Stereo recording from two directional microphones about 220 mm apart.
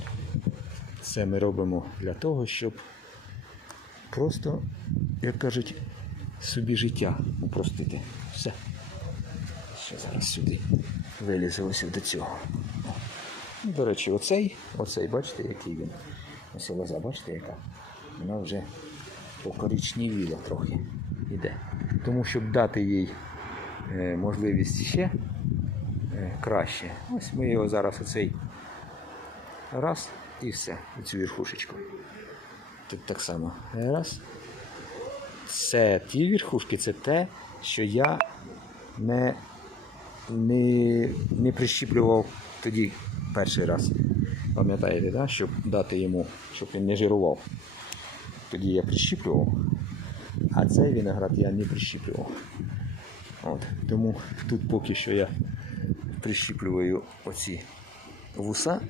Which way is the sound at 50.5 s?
20° left (ahead or behind).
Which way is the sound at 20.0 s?
15° left (ahead or behind).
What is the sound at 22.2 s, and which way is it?
Speech, 10° left (ahead or behind).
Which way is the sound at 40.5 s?
20° left (ahead or behind).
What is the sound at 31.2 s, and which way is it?
Speech, 15° left (ahead or behind).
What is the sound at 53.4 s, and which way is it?
Speech, 20° left (ahead or behind).